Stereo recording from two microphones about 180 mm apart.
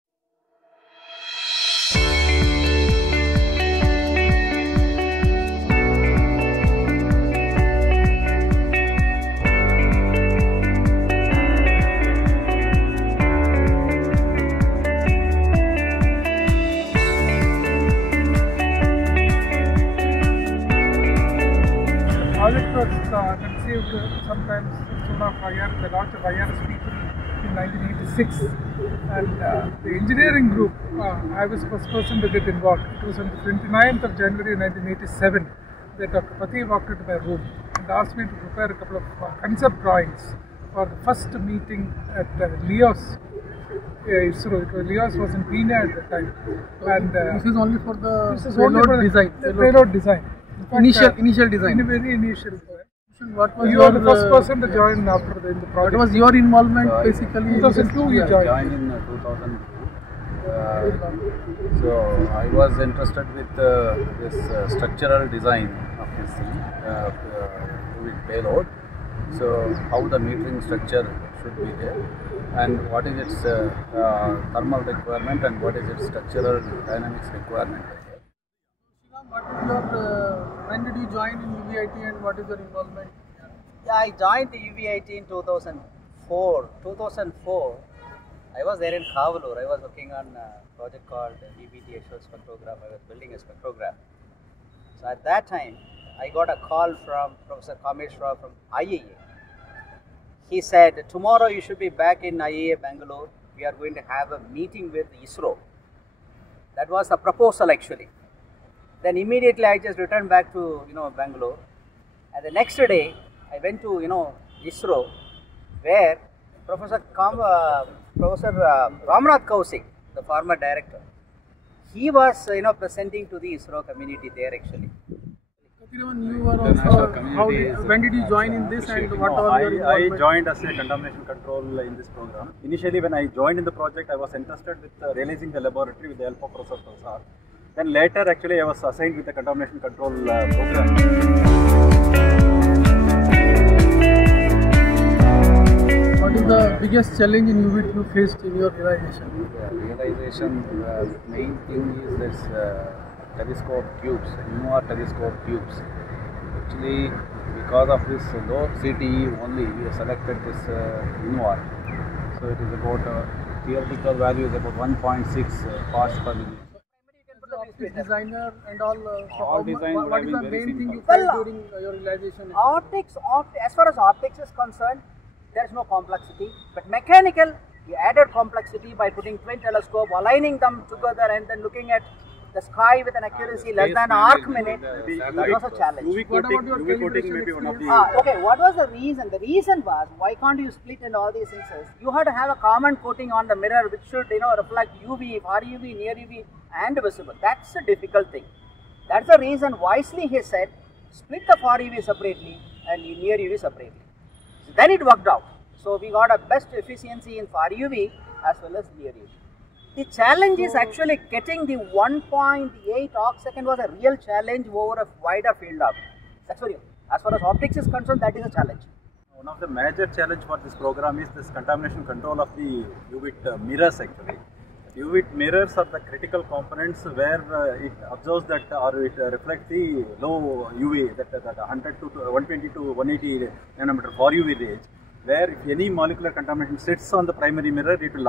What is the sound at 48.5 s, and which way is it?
A man's voice, 10° right (ahead or behind).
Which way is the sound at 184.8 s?
60° right (ahead or behind).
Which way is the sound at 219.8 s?
10° right (ahead or behind).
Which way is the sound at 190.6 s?
30° left (ahead or behind).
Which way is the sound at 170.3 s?
15° right (ahead or behind).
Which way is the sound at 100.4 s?
5° left (ahead or behind).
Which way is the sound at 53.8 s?
5° right (ahead or behind).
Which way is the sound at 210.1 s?
5° left (ahead or behind).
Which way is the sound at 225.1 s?
10° right (ahead or behind).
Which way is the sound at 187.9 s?
20° left (ahead or behind).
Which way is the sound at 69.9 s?
15° right (ahead or behind).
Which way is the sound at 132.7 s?
10° right (ahead or behind).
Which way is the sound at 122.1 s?
5° right (ahead or behind).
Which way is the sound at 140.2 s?
Centre (ahead or behind).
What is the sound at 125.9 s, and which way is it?
Speech, 30° right (ahead or behind).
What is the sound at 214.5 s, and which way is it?
Speech, 5° left (ahead or behind).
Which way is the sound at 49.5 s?
20° left (ahead or behind).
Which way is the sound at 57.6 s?
35° left (ahead or behind).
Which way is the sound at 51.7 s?
10° left (ahead or behind).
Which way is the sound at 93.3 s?
5° left (ahead or behind).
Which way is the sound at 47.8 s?
20° right (ahead or behind).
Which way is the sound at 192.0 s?
10° left (ahead or behind).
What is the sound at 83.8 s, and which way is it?
Speech, 20° left (ahead or behind).